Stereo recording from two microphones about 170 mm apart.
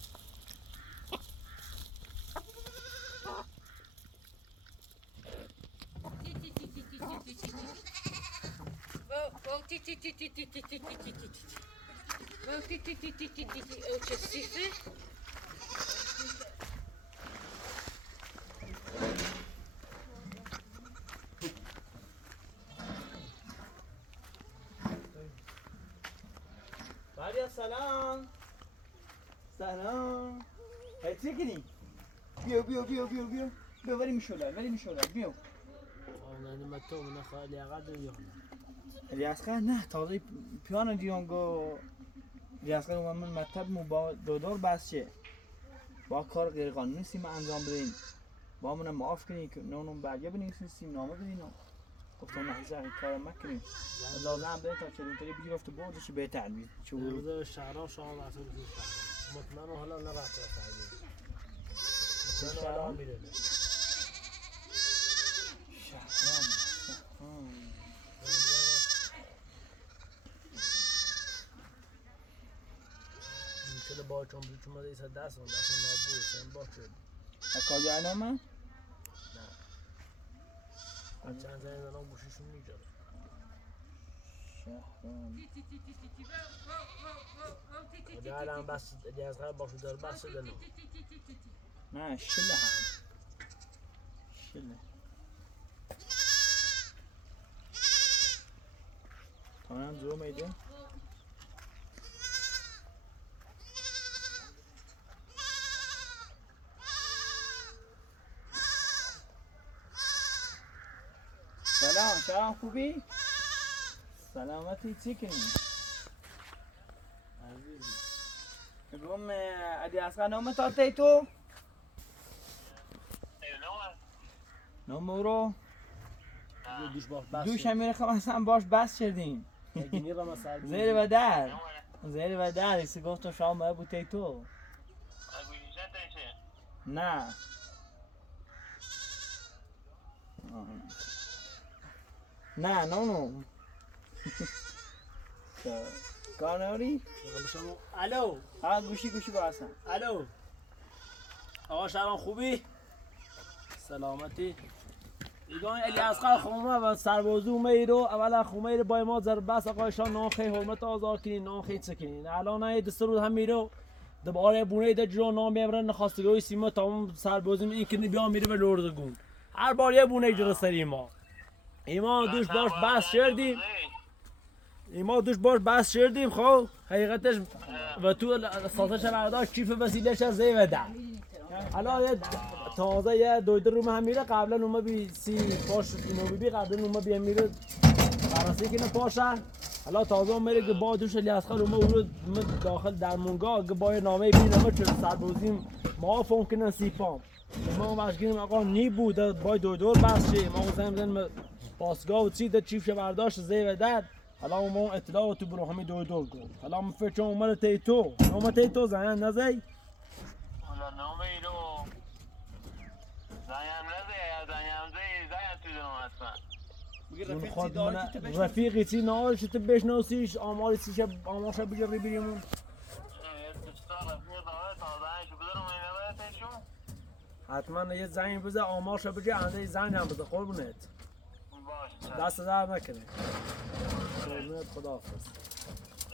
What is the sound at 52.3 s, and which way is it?
Speech, 15° left (ahead or behind).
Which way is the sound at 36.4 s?
25° left (ahead or behind).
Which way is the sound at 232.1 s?
20° left (ahead or behind).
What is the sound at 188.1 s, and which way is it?
Vehicle, 55° left (ahead or behind).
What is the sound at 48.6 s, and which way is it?
Speech, 15° left (ahead or behind).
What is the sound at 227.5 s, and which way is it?
A man's voice, 20° left (ahead or behind).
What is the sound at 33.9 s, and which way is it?
Speech, 45° left (ahead or behind).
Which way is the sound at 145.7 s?
15° left (ahead or behind).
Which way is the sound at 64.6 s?
25° left (ahead or behind).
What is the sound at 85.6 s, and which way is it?
Speech, 30° left (ahead or behind).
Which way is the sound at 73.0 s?
25° left (ahead or behind).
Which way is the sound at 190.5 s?
30° left (ahead or behind).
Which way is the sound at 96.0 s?
30° left (ahead or behind).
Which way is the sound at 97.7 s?
45° left (ahead or behind).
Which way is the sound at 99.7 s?
20° left (ahead or behind).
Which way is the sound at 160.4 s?
30° left (ahead or behind).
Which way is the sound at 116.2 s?
5° right (ahead or behind).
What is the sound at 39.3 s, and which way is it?
Speech, 50° left (ahead or behind).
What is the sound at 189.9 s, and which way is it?
Speech, 15° left (ahead or behind).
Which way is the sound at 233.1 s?
25° right (ahead or behind).